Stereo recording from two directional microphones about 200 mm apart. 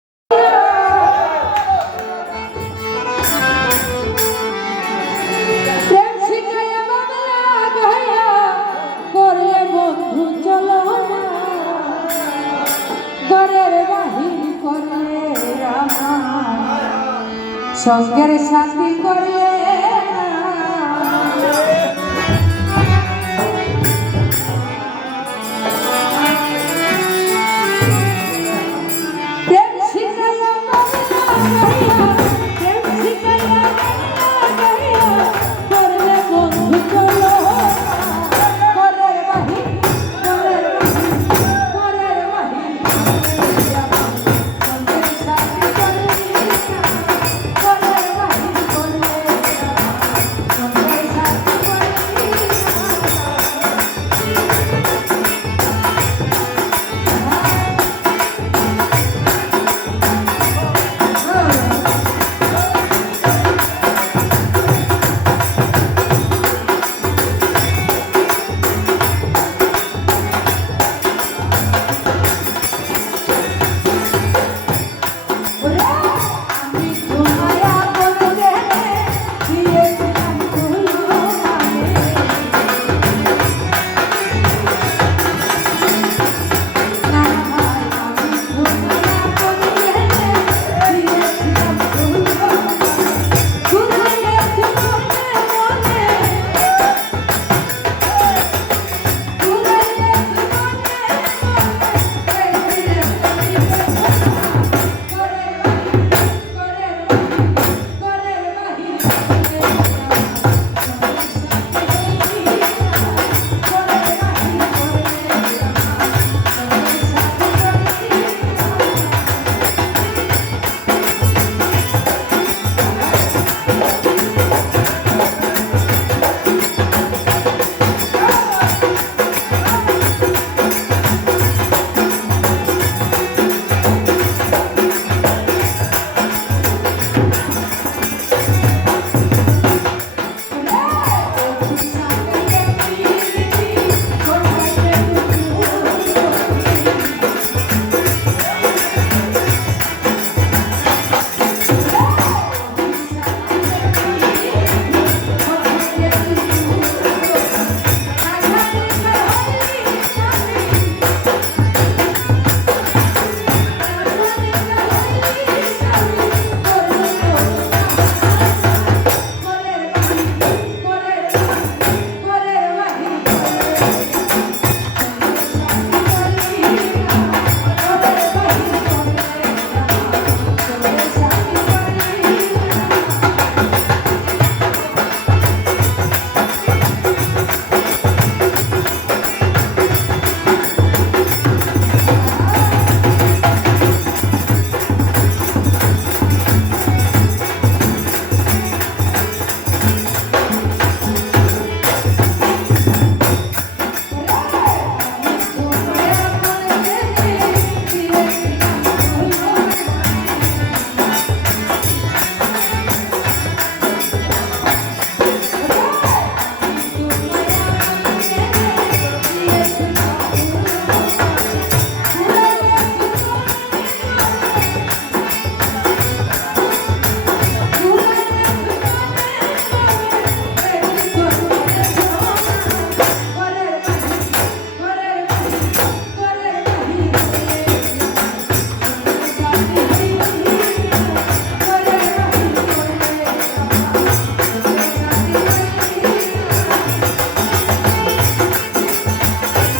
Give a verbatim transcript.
সঙ্গের সাথী করে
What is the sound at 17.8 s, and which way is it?
Music, 15° left (ahead or behind).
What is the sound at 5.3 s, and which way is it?
Music, 20° left (ahead or behind).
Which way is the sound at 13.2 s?
20° left (ahead or behind).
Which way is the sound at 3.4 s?
20° left (ahead or behind).